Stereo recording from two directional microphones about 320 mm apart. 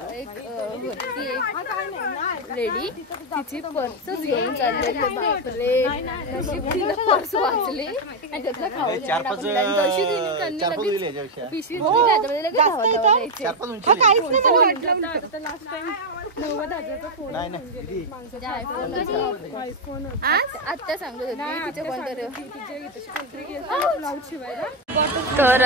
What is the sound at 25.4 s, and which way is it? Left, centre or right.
Speech, centre.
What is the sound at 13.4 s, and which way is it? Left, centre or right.
Speech, centre.